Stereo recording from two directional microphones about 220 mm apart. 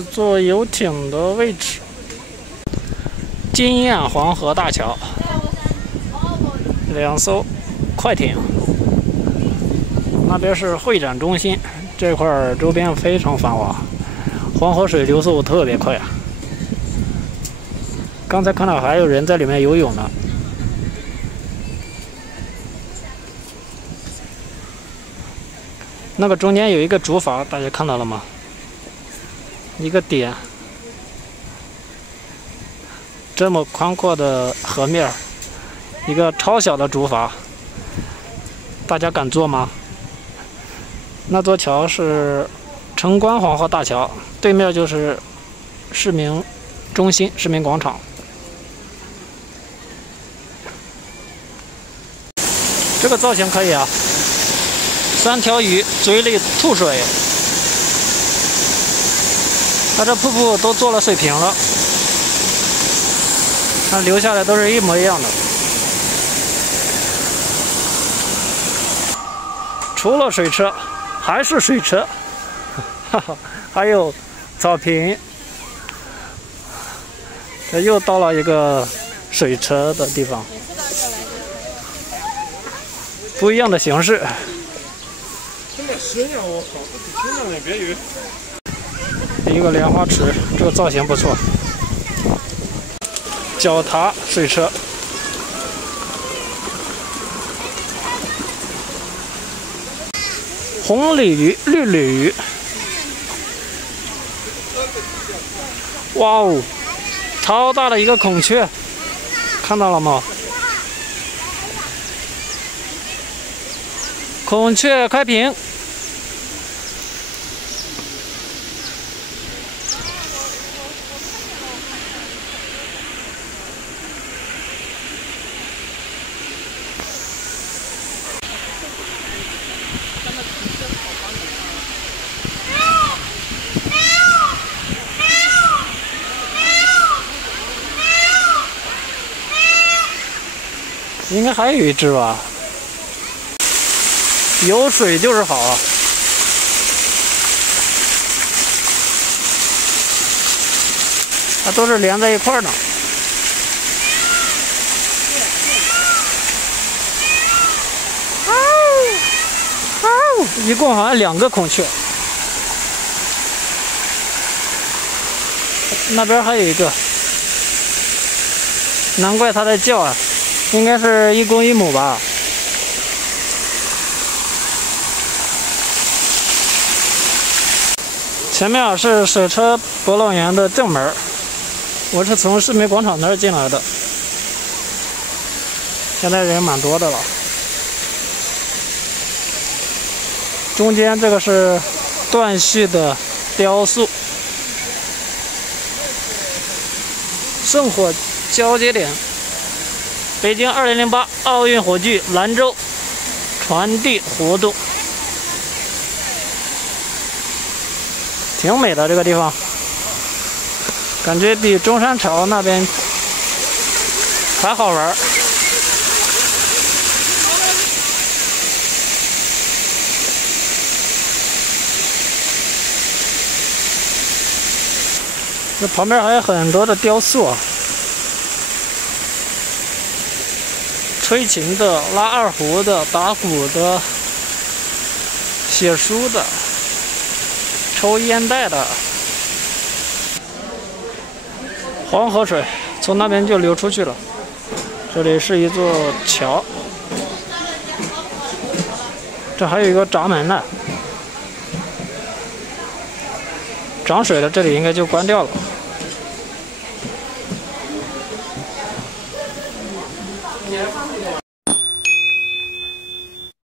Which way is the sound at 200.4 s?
Centre (ahead or behind).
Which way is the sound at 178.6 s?
5° right (ahead or behind).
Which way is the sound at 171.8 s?
10° left (ahead or behind).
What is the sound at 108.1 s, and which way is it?
Speech, 20° right (ahead or behind).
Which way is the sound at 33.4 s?
Centre (ahead or behind).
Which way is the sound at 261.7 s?
Centre (ahead or behind).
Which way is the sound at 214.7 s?
Centre (ahead or behind).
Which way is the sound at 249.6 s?
5° left (ahead or behind).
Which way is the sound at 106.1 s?
10° right (ahead or behind).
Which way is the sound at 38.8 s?
Centre (ahead or behind).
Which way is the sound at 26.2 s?
5° right (ahead or behind).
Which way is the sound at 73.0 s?
5° left (ahead or behind).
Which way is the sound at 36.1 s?
5° left (ahead or behind).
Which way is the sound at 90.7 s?
10° right (ahead or behind).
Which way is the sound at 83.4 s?
Centre (ahead or behind).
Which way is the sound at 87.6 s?
45° left (ahead or behind).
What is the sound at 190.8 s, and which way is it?
Speech, 10° left (ahead or behind).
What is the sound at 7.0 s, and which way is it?
Speech, 5° right (ahead or behind).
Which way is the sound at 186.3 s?
10° left (ahead or behind).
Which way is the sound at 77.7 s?
10° left (ahead or behind).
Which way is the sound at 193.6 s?
5° left (ahead or behind).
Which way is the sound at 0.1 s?
Centre (ahead or behind).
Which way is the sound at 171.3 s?
25° left (ahead or behind).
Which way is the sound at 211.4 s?
5° right (ahead or behind).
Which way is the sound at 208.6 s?
10° left (ahead or behind).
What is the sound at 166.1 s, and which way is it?
Speech, 20° left (ahead or behind).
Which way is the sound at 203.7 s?
Centre (ahead or behind).